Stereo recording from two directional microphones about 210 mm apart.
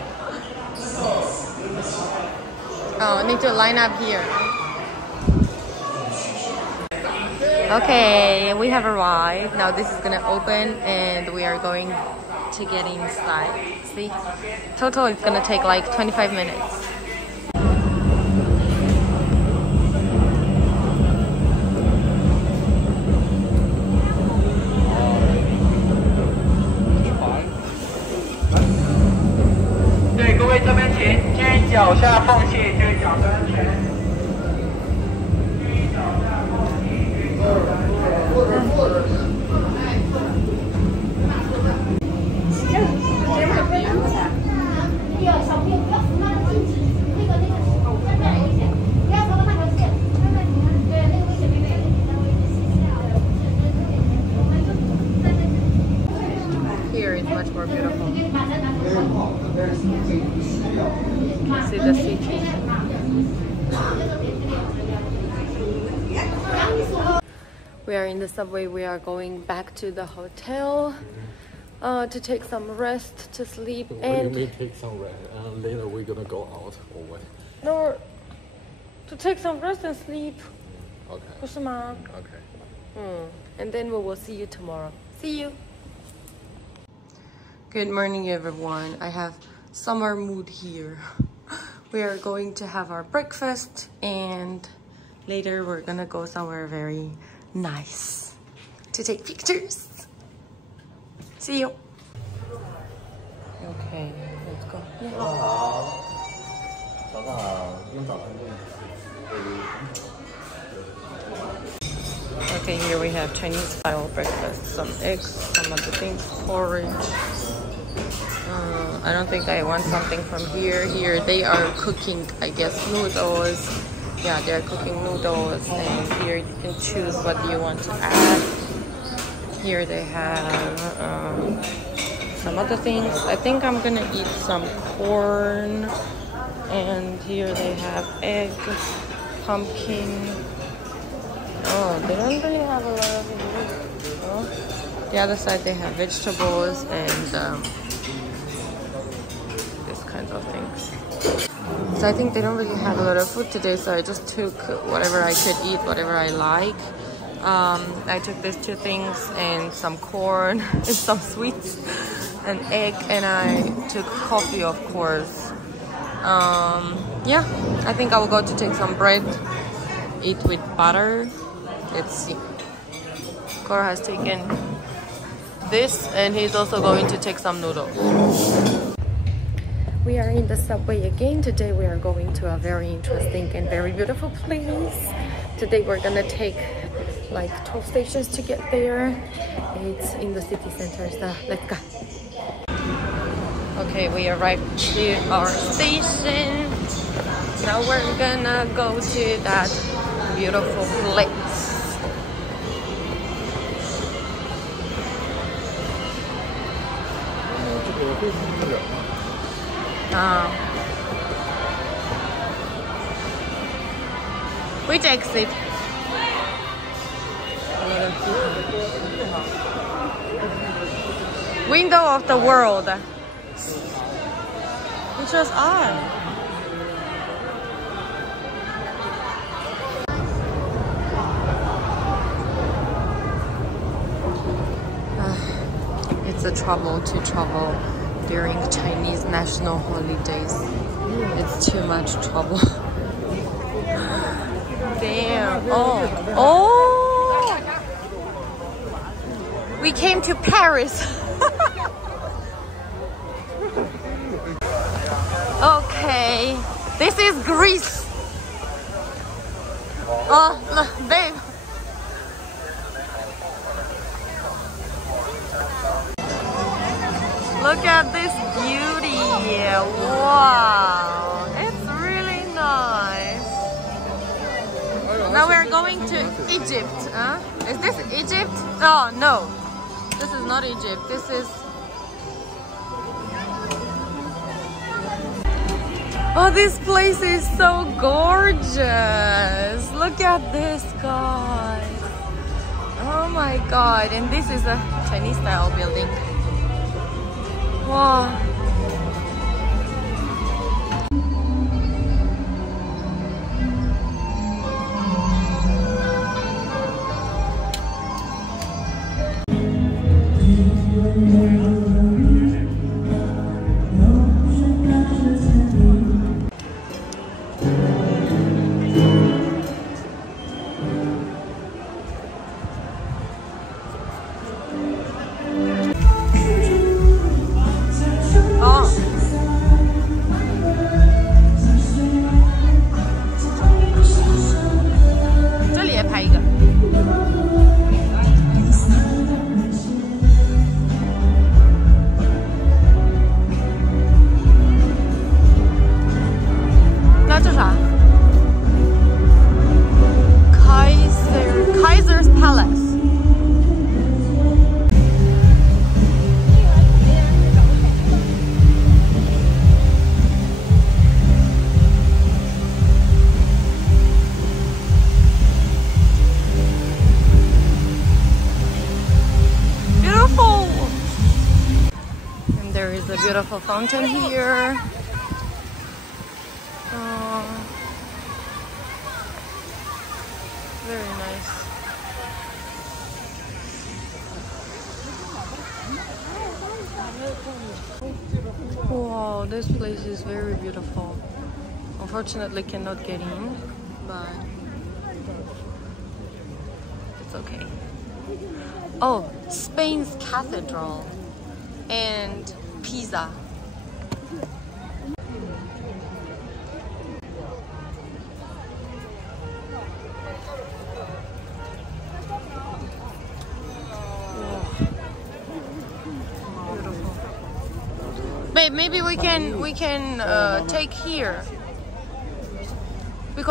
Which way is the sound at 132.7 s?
Centre (ahead or behind).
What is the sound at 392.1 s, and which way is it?
Speech, 5° right (ahead or behind).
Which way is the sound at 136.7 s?
5° left (ahead or behind).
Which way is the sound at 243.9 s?
10° right (ahead or behind).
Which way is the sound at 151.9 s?
15° right (ahead or behind).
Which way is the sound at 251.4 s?
10° right (ahead or behind).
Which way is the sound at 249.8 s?
5° right (ahead or behind).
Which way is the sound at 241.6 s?
25° right (ahead or behind).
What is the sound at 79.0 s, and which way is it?
Speech, centre (ahead or behind).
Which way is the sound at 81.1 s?
20° right (ahead or behind).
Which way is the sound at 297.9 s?
10° right (ahead or behind).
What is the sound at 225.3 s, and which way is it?
Speech, 30° right (ahead or behind).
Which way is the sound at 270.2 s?
10° right (ahead or behind).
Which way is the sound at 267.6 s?
5° right (ahead or behind).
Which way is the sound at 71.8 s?
Centre (ahead or behind).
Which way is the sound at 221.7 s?
15° right (ahead or behind).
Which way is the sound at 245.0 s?
5° right (ahead or behind).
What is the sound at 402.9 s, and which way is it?
Speech, centre (ahead or behind).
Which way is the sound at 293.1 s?
15° right (ahead or behind).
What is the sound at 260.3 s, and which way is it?
Speech, 20° right (ahead or behind).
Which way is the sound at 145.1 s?
20° right (ahead or behind).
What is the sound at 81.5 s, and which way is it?
Speech, centre (ahead or behind).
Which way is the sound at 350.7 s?
5° right (ahead or behind).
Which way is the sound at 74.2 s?
25° right (ahead or behind).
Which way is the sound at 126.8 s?
10° right (ahead or behind).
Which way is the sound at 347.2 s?
5° right (ahead or behind).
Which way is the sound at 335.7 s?
10° right (ahead or behind).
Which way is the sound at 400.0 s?
5° left (ahead or behind).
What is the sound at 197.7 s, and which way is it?
Speech, 5° right (ahead or behind).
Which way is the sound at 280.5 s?
25° right (ahead or behind).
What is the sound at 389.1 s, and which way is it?
Speech, 10° right (ahead or behind).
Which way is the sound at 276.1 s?
20° right (ahead or behind).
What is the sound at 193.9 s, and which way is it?
Speech, 5° right (ahead or behind).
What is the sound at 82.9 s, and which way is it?
Speech, 5° left (ahead or behind).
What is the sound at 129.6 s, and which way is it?
Speech, 15° right (ahead or behind).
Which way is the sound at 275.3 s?
20° right (ahead or behind).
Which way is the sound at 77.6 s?
5° left (ahead or behind).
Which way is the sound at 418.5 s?
25° right (ahead or behind).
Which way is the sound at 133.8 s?
20° right (ahead or behind).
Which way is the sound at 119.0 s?
15° right (ahead or behind).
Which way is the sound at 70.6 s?
Centre (ahead or behind).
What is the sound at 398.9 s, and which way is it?
A woman's voice, 5° right (ahead or behind).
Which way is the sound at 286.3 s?
10° right (ahead or behind).